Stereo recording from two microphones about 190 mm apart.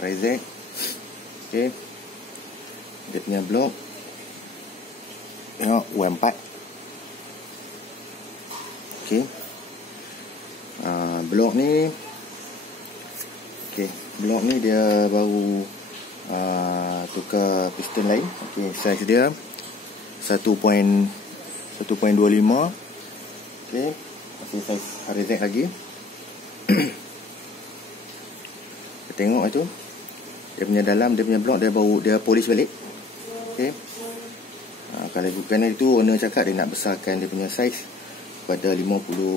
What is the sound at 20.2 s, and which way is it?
Speech, 55° left (ahead or behind).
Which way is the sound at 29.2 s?
50° left (ahead or behind).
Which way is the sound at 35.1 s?
55° left (ahead or behind).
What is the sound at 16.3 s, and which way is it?
Speech, 50° left (ahead or behind).